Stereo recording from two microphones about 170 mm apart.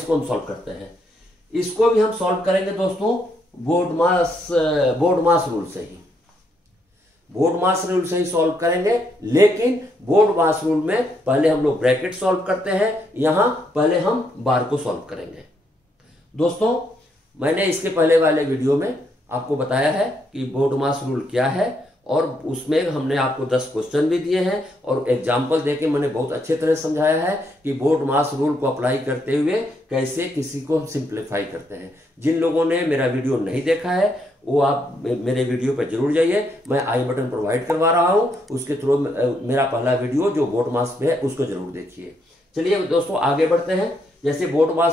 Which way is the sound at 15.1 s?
5° right (ahead or behind).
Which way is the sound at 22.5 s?
Centre (ahead or behind).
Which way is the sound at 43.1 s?
5° right (ahead or behind).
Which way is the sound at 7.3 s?
15° right (ahead or behind).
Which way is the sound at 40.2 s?
15° right (ahead or behind).